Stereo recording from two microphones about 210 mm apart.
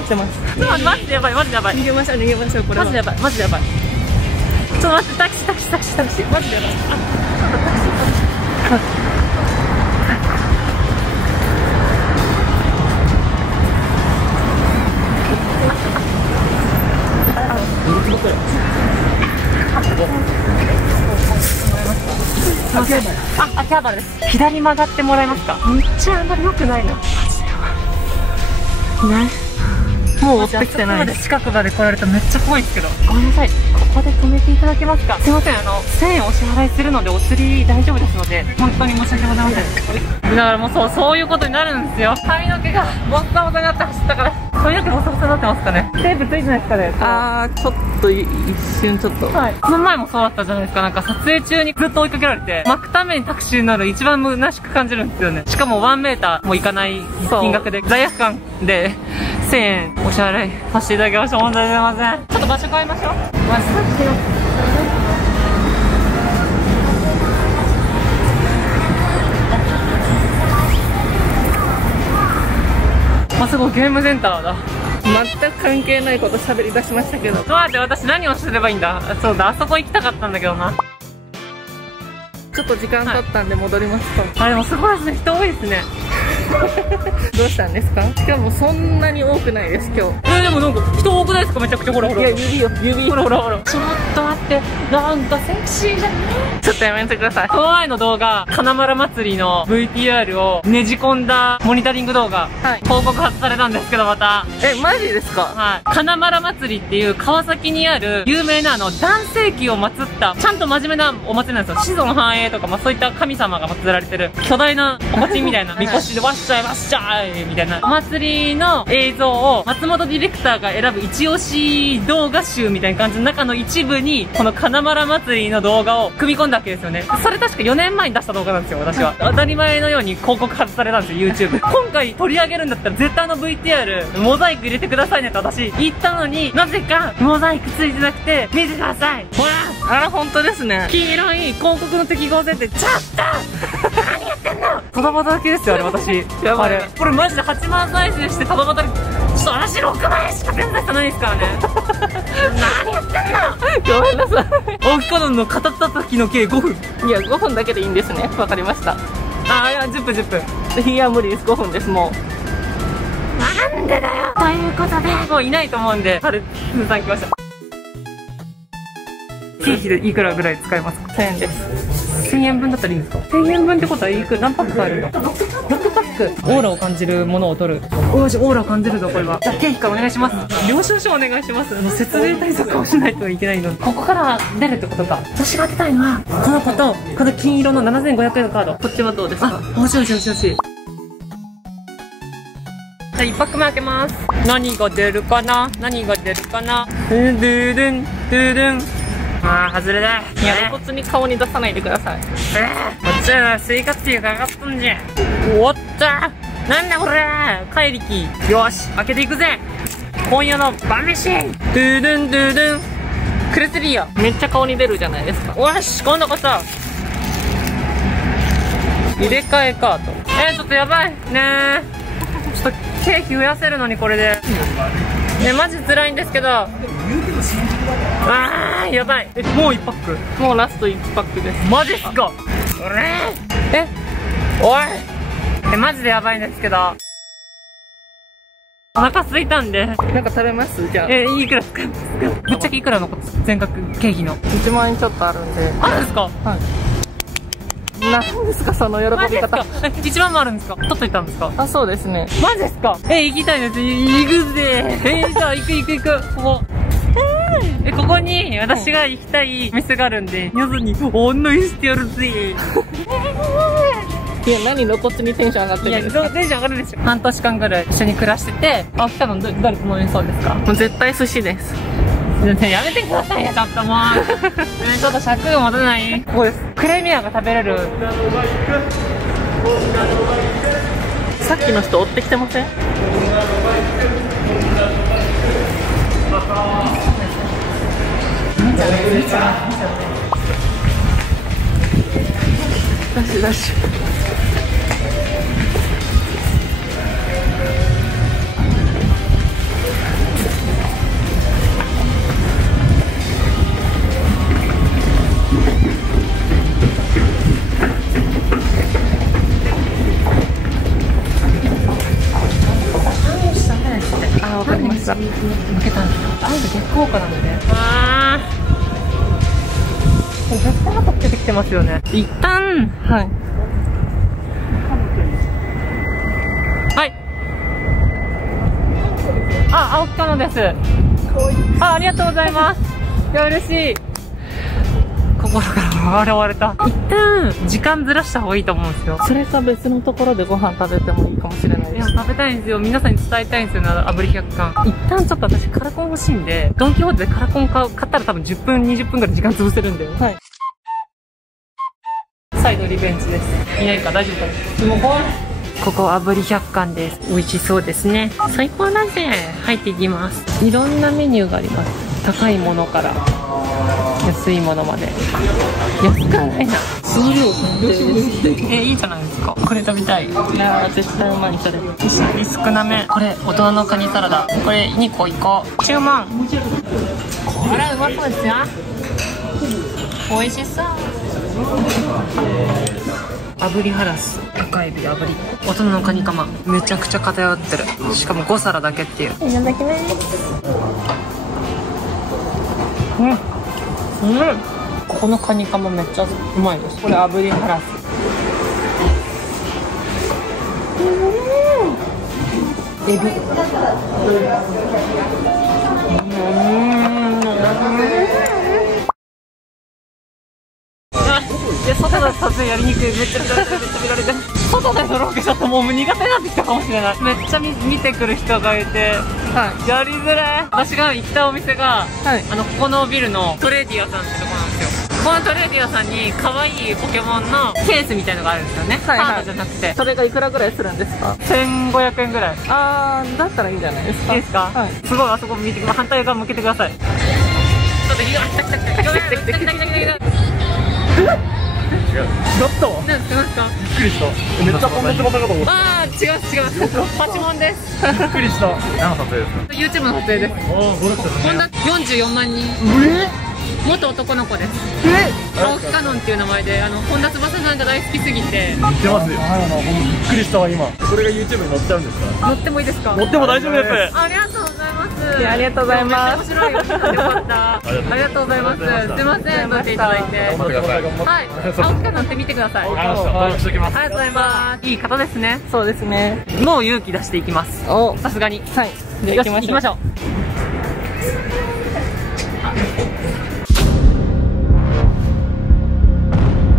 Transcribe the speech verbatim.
来てます。ちょっと待って、やばい、マジやばい。逃げましょう、逃げましょう、これは。マジやばい、マジやばい。ちょっと待って、タクシー、タクシー、タクシー、タクシー、マジやばい。あ、ちょっとタクシー、タクシー。あ、秋葉原です。左曲がってもらえますか。めっちゃあんまり良くないな。ね。もう追ってきてない。ここまで近くまで来られたらめっちゃ怖いんですけど。ごめんなさい。ここで止めていただけますか。すいません。あのせんえんお支払いするのでお釣り大丈夫ですので、本当に申し訳ございません。だからもうそうそういうことになるんですよ。髪の毛がボッサボサになって走ったから。髪の毛ボサボサになってますかね。テープついてないですかね。あー、ちょっと一瞬ちょっと。はい。この前もそうだったじゃないですか。なんか撮影中にずっと追いかけられて、巻くためにタクシーになる一番虚しく感じるんですよね。しかもワンメーターもいかない金額で、罪悪感でせんえんお支払いさせていただきました。本当にすいません。ちょっと場所変えましょう。まずさっきのあ、すごいゲームセンターだ。全く関係ないこと喋り出しましたけど。どうやって私何をすればいいんだ。そうだ、あそこ行きたかったんだけどな。ちょっと時間経ったんで戻りますか。はい、あ、でもすごいですね。人多いですね。どうしたんですか。しかもそんなに多くないです今日。えー、でもなんか人多くないですか。めちゃくちゃ。ほらほら。いや、指よ、指。ほらほらほら。ちょっと待って、なんかセクシーじゃねえ。ちょっとやめてください。この前の動画、金丸祭りの ブイティーアール をねじ込んだモニタリング動画、はい、広告発されたんですけど、また。え、マジですか。はい。金丸祭りっていう川崎にある有名なあの男性器を祀った、ちゃんと真面目なお祭りなんですよ。子孫繁栄とか、まあそういった神様が祀られてる巨大なお餅みたいな、みこしでわっしゃいわっしゃいみたいなお祭りの映像を松本ディレクターが選ぶ一押し動画集みたいな感じの中の一部にこの金丸祭りの動画を組み込んだわけですよね。それ確かよねんまえに出した動画なんですよ。私は当たり前のように広告外されたんですよ YouTube。 今回取り上げるんだったら絶対あの ブイティーアール モザイク入れてくださいねって私言ったのに、なぜかモザイクついてなくて、見てください、ほら。あら、本当ですね。黄色い広告の適合設定、ちょっと何やってんの。ただ働きですよあれ私。やばい。あれこれマジではちまん再生してただ働き、ちょっと私ろくまんえんしか全然差ないですからね。何やってんの。ごめんなさい。大木かのんの肩叩きの計ごふん。いやごふんだけでいいんですね。わかりました。あー、いやじゅっぷんじゅっぷん。いや無理です。ごふんです。もうなんでだよ。ということでもういないと思うんで、春風さん来ました。経費でいくらぐらい使えますか。せんえんです。せんえんぶんだったらいいんですか。せんえんぶんってことはいくら何パック買えるの。ろくパック。オーラを感じるものを取る。よし、オーラを感じるぞこれは。じゃあ経費からお願いします。領収書お願いします。あの節税対策をしないといけないので、ここから出るってことか。私が当てたいのはこの子とこの金色のななせんごひゃくえんのカード。こっちはどうですか。あ、欲しい欲しい欲しい欲しい。じゃあいちパック目開けます。何が出るかな。何が出るかな。ドゥドゥドゥンドゥドゥン。あー、外れだ。いや、露骨に顔に出さないでください。えー、こっちは生活費が上がったんじゃん。おっと、なんだこれ。怪力。よし、開けていくぜ。今夜の晩飯。ドゥドゥンドゥドゥン。クレスリア。めっちゃ顔に出るじゃないですか。よし、今度こそ入れ替えカード。えー、ちょっとやばいねー。ちょっと経費増やせるのにこれで。ね、マジ辛いんですけど。あー、やばい。え、もういちパック。もうラストいちパックです。マジっすか。え、おい。え、マジでやばいんですけど。お腹空いたんで。なんか食べます。じゃあ。え、いくら使いますか。ぶっちゃけいくらの全額経費の。いちまんえんちょっとあるんで。あるんですか。はい。 なんですかその喜び方。一番もあるんですか？取っといたんですか？あ、そうですね。マジですか？え、行きたいです。行くぜ。え、じゃあ行く行く行く。ここ。え、ここに私が行きたい店があるんで、皆さんに案内してやるぜ。いや、何露骨にテンション上がってるんですか？いや、テンション上がるでしょ。半年間ぐらい一緒に暮らしてて、あ、来たの誰と飲みそうですか？もう絶対寿司です。やめてくださいよ、ちょっともう。ちょっと尺が持たない。ここです。クレミアが食べれる。さっきの人追ってきてません？ダッシュダッシュ。あ、わかりました。負けたんですよ。あえて逆効果なので。ああ。絶対後出てきてますよね。一旦、はい。はい。あ、青木かのです。あ、ありがとうございます。いや、嬉しい。心から笑われた。一旦、時間ずらした方がいいと思うんですよ。それか別のところでご飯食べてもいいかもしれないです。いや、食べたいんですよ。皆さんに伝えたいんですよね、炙りひゃくかん。一旦ちょっと私カラコン欲しいんで、ドンキホーテでカラコン買ったら多分じゅっぷん、にじゅっぷんぐらい時間潰せるんで。はい。再度リベンジです。いないか大丈夫かな。もう怖い。ここ炙りひゃくかんです。美味しそうですね。最高だぜ。入っていきます。いろんなメニューがあります。高いものから安いものまで。安くないな。数量え、いいじゃないですか。これ食べたい。いやー、絶対うまい。それ少なめ。これ大人のカニサラダ。これにこいこう。注文。これうまそうですよ。美味しそう。炙りハラス、赤エビ炙り、大人のカニカマ。めちゃくちゃ偏ってる。しかもごさらだけっていう。いただきます。うん、うん、ここのカニカマめっちゃうまいです。これ炙りハラス。うん、エビ。いや、外だと撮影やりにくい。めっちゃ見られてる、めっちゃ見られてる。外で撮ろうけちょっともう苦手になってきたかもしれない。めっちゃ 見, 見てくる人がいて、はい、やりづらい。私が行ったお店が、はい、あのここのビルのトレーディアさんってとこなんですよ。このトレーディアさんに可愛いポケモンのケースみたいのがあるんですよね。はい、はい、カードじゃなくて。それがいくらぐらいするんですか？せんごひゃくえんぐらい。あー、だったらいいんじゃないですか。いいですか？はい、すごい。あそこ見て、反対側向けてください。ちょっといいよ。来た来た来た来た来た来た来た来た来た。違う。違ったわ。なんですかなんですか。びっくりした。めっちゃこんな姿かと思った。ああ、違う違う。パチモンです。びっくりした。何の撮影ですか？ ユーチューブ の撮影です。ああ、これだったね。こんなよんじゅうよんまんにん。え？元男の子です。え？青木かのんっていう名前で、あの本田翼さんが大好きすぎて。言ってますよ。あの、びっくりしたわ今。これが ユーチューブ に載っちゃうんですか？載ってもいいですか？載っても大丈夫です。ありがとうございます。いや、ありがとうございます。面白いよ。よかった。ありがとうございます。すいません、撮っていただいて。頑張ってください。はい。青木かのんって見てください。登録しておきます。ありがとうございます。いい方ですね。そうですね。もう勇気出していきます。お、さすがに。はい。じゃあ行きましょう。行きましょう。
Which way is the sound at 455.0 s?
Centre (ahead or behind).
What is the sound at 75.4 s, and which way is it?
Speech, 45° right (ahead or behind).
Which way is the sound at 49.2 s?
Centre (ahead or behind).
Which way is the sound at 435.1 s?
10° left (ahead or behind).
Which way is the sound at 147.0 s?
10° left (ahead or behind).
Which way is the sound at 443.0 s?
55° left (ahead or behind).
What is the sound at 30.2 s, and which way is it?
Speech, 5° left (ahead or behind).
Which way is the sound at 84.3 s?
Centre (ahead or behind).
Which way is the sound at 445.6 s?
45° left (ahead or behind).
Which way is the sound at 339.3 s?
30° left (ahead or behind).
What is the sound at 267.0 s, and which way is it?
Speech, 10° right (ahead or behind).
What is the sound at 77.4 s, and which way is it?
Speech, 5° left (ahead or behind).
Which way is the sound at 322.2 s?
Centre (ahead or behind).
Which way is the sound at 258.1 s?
5° right (ahead or behind).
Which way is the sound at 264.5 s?
Centre (ahead or behind).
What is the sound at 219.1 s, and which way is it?
Speech, centre (ahead or behind).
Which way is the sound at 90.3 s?
Centre (ahead or behind).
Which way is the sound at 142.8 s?
Centre (ahead or behind).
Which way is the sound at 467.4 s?
45° left (ahead or behind).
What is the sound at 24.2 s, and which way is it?
Speech, 5° left (ahead or behind).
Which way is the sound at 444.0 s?
Centre (ahead or behind).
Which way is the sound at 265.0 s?
25° right (ahead or behind).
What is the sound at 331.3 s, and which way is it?
Music, centre (ahead or behind).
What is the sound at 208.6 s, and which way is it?
Speech, 5° left (ahead or behind).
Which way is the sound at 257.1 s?
30° right (ahead or behind).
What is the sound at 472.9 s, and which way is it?
Speech, centre (ahead or behind).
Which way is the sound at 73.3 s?
Centre (ahead or behind).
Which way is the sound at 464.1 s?
55° left (ahead or behind).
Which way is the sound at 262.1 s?
15° left (ahead or behind).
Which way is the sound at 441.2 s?
5° right (ahead or behind).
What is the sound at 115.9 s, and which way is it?
Speech, centre (ahead or behind).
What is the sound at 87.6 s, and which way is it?
Speech, 45° right (ahead or behind).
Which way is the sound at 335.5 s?
Centre (ahead or behind).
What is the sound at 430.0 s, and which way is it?
Speech, 20° left (ahead or behind).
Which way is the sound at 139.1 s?
Centre (ahead or behind).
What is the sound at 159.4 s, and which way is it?
Music, centre (ahead or behind).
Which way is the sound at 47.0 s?
15° left (ahead or behind).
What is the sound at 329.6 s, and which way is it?
Speech, 15° right (ahead or behind).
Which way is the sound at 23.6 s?
15° right (ahead or behind).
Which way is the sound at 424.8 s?
Centre (ahead or behind).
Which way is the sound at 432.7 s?
25° left (ahead or behind).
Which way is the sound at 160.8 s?
10° left (ahead or behind).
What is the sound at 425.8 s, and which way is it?
Speech, centre (ahead or behind).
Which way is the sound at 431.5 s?
10° left (ahead or behind).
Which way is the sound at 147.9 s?
Centre (ahead or behind).